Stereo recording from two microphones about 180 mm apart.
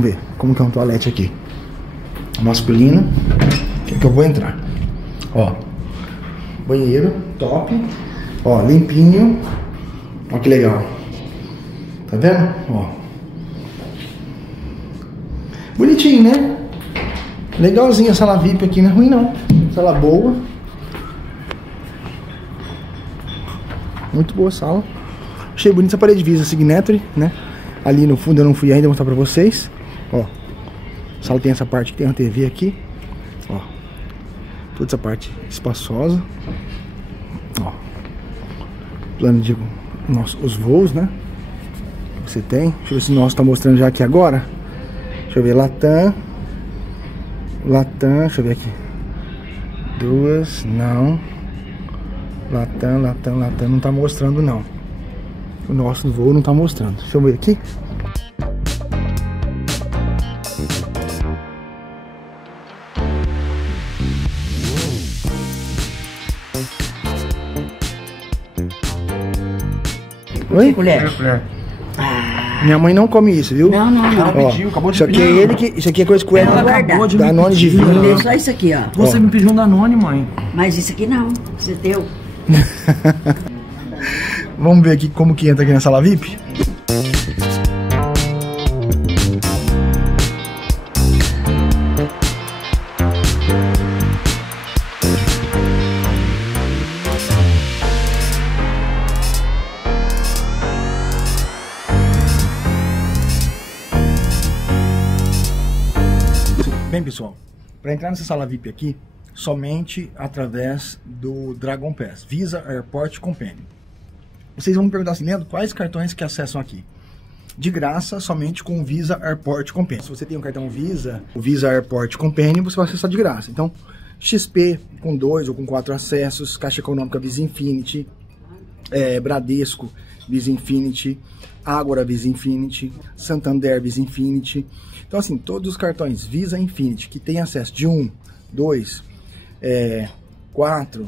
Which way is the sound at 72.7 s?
5° right (ahead or behind).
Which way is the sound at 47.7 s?
15° right (ahead or behind).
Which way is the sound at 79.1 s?
30° right (ahead or behind).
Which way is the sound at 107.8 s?
Centre (ahead or behind).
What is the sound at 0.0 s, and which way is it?
Speech, 15° right (ahead or behind).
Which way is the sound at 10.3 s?
Centre (ahead or behind).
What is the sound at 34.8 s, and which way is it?
Speech, centre (ahead or behind).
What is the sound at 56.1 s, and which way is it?
Speech, 25° right (ahead or behind).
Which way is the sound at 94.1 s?
Centre (ahead or behind).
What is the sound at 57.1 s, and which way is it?
Cutlery, 20° right (ahead or behind).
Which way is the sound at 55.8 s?
10° right (ahead or behind).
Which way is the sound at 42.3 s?
10° right (ahead or behind).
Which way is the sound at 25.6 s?
5° right (ahead or behind).